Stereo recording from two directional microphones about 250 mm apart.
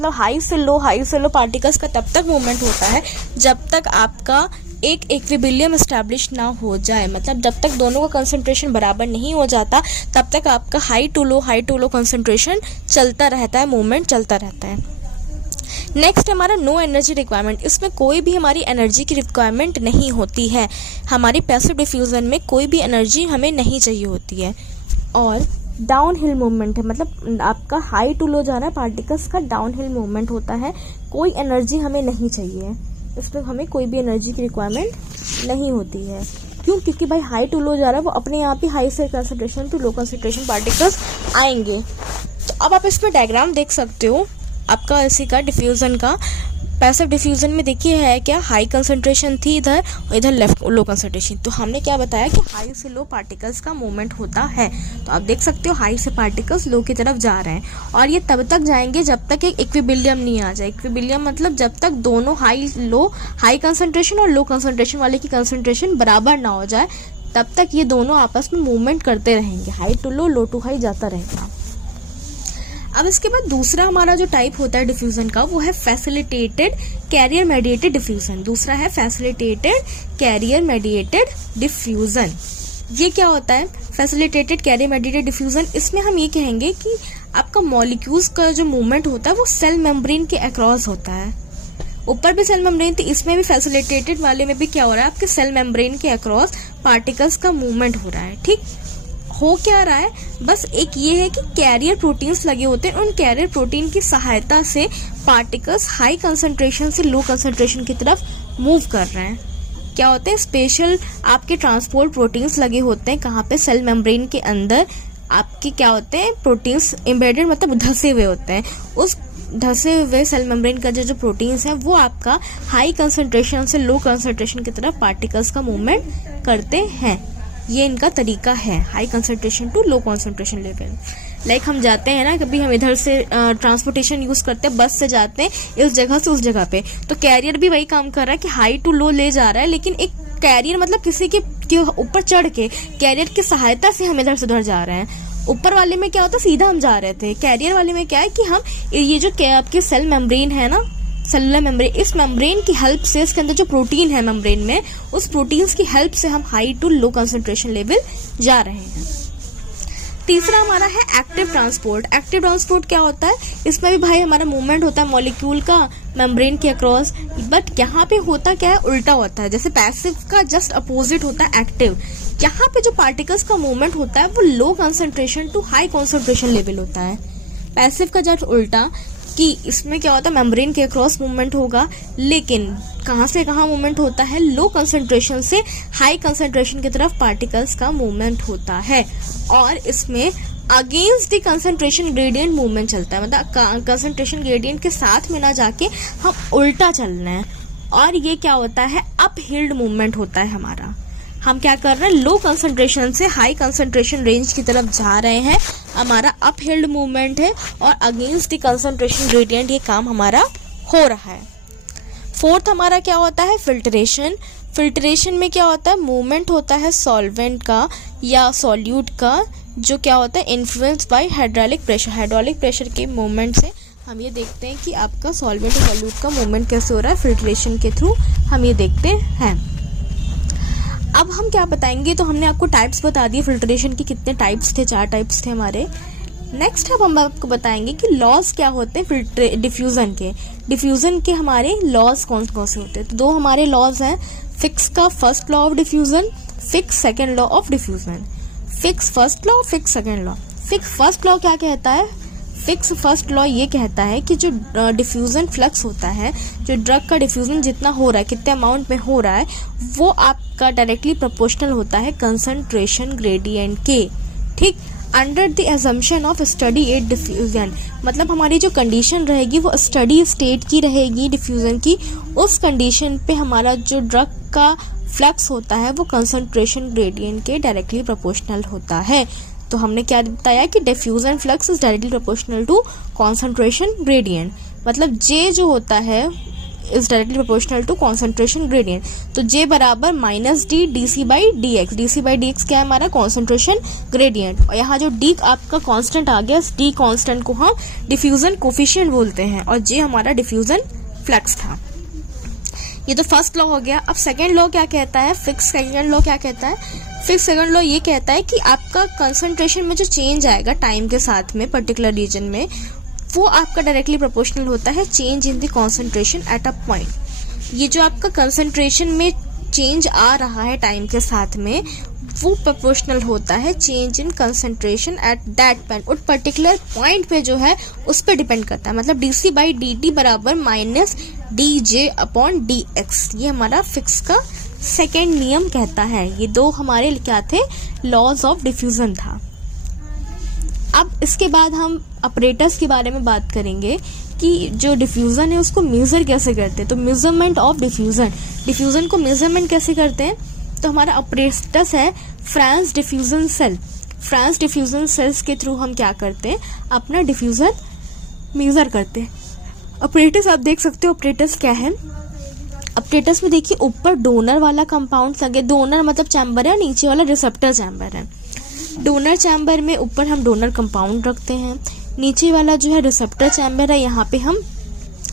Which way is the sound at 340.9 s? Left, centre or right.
Right.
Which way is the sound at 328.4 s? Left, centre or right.
Right.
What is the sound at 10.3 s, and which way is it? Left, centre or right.
A woman's voice, right.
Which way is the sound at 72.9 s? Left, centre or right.
Right.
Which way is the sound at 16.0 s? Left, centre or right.
Right.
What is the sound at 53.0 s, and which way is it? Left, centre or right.
Speech, right.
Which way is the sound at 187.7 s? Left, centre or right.
Right.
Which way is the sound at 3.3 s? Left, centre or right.
Right.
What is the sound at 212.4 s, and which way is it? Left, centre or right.
A woman's voice, right.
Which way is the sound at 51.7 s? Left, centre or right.
Right.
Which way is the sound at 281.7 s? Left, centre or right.
Right.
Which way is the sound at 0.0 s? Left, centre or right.
Centre.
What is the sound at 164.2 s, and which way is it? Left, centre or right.
Speech, right.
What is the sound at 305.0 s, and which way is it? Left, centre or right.
A woman's voice, right.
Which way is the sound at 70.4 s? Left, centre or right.
Centre.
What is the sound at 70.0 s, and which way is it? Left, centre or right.
Speech, centre.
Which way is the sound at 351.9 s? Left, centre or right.
Right.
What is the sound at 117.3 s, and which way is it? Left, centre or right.
A woman's voice, right.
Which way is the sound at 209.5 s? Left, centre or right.
Right.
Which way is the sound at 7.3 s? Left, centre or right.
Right.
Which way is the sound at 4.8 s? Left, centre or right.
Right.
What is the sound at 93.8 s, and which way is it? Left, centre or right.
A child's voice, right.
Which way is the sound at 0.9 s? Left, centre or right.
Centre.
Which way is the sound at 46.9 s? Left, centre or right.
Right.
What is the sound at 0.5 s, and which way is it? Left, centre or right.
A woman's voice, centre.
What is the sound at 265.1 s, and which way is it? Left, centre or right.
A woman's voice, right.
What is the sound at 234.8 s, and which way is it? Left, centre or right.
A woman's voice, right.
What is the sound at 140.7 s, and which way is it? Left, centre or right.
Speech, right.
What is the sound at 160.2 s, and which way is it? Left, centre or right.
Speech, right.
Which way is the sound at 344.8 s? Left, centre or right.
Right.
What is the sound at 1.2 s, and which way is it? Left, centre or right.
A woman's voice, centre.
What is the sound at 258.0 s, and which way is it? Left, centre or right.
A woman's voice, right.